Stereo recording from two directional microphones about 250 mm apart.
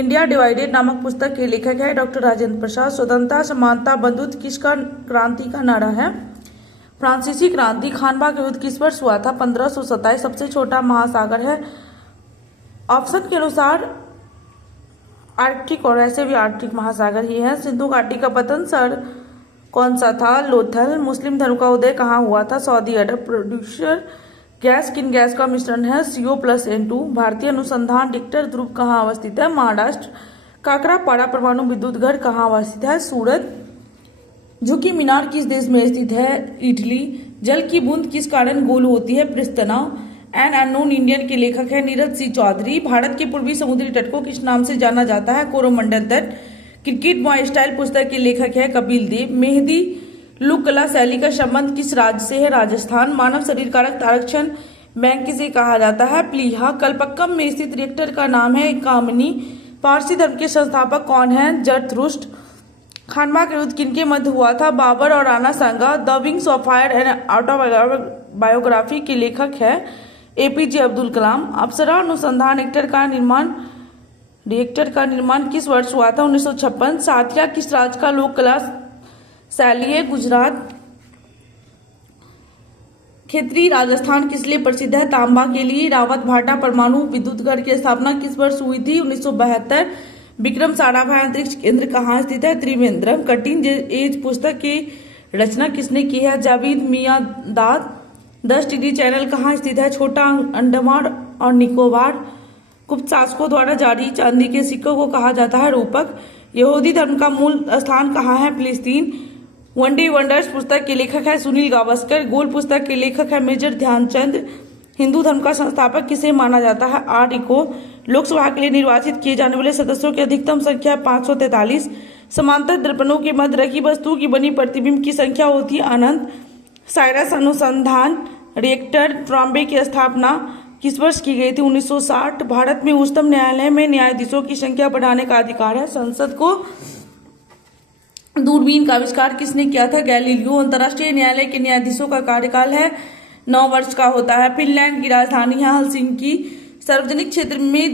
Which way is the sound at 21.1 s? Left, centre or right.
Centre.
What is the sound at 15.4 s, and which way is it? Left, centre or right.
Speech, centre.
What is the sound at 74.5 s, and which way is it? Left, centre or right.
Speech, left.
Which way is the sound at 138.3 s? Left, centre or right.
Centre.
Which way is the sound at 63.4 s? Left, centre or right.
Centre.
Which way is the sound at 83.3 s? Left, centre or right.
Left.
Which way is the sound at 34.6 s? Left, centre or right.
Centre.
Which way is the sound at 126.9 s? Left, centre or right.
Left.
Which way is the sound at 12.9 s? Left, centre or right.
Centre.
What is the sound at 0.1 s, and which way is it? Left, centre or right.
Speech, centre.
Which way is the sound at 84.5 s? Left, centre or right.
Centre.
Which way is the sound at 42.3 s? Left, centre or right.
Left.